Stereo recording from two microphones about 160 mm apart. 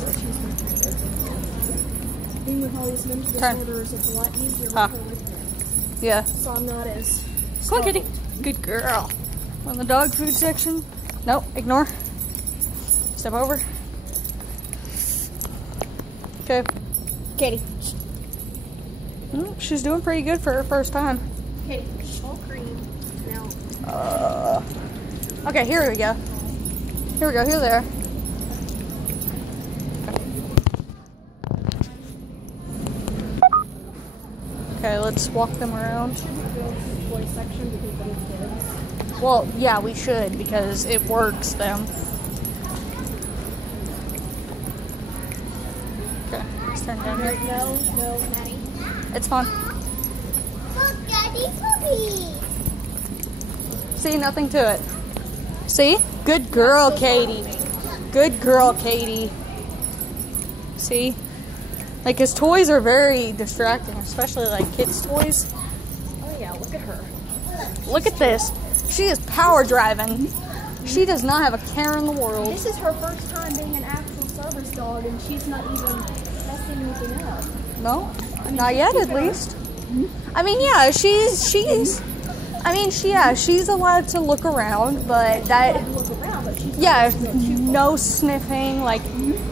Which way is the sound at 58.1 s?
10° left (ahead or behind).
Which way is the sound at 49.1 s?
10° right (ahead or behind).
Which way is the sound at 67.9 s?
Centre (ahead or behind).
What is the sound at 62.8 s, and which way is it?
Speech, 20° left (ahead or behind).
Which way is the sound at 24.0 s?
5° left (ahead or behind).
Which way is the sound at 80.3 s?
5° left (ahead or behind).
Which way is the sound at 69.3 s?
5° left (ahead or behind).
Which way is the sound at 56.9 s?
25° left (ahead or behind).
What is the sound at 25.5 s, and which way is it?
Speech, 10° left (ahead or behind).